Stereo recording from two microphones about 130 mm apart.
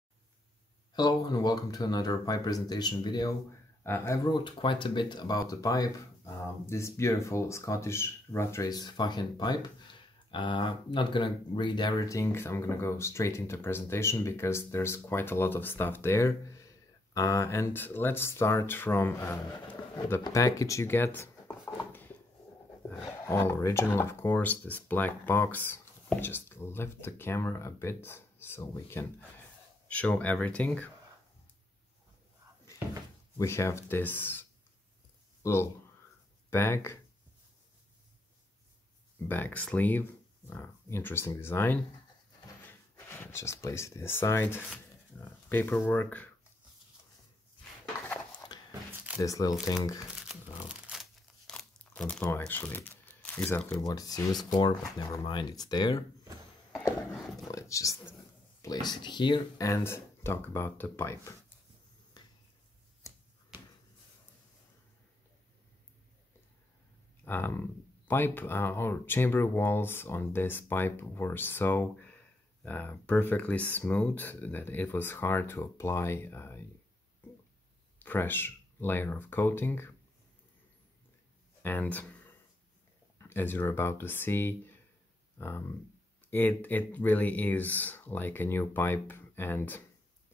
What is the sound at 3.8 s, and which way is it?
Speech, 15° left (ahead or behind).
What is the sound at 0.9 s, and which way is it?
Speech, 30° left (ahead or behind).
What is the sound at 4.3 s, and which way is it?
Speech, 40° left (ahead or behind).